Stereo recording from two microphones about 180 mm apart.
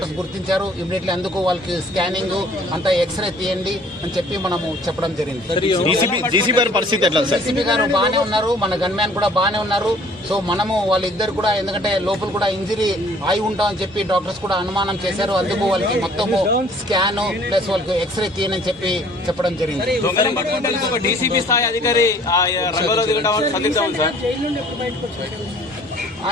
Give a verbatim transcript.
గుర్తించారు. ఇమీడియట్లీ అందుకు వాళ్ళకి స్కానింగ్ అంతా ఎక్స్రే తీయండి అని చెప్పి మనము చెప్పడం జరిగింది. డీసీపీ గారు బాగానే ఉన్నారు, మన గన్మ్యాన్ కూడా బాగానే ఉన్నారు. సో మనము వాళ్ళిద్దరు కూడా ఎందుకంటే లోపల కూడా ఇంజరీ అయి ఉంటామని చెప్పి డాక్టర్స్ కూడా అనుమానం చేశారు. అందుకు వాళ్ళకి మొత్తము స్కాన్ ప్లస్ వాళ్ళకి ఎక్స్రే తీయని చెప్పి చెప్పడం జరిగింది. డీసీపీ స్థాయి అధికారి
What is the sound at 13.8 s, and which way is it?
Speech, 30° right (ahead or behind).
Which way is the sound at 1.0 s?
25° right (ahead or behind).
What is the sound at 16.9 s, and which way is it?
Speech, 25° right (ahead or behind).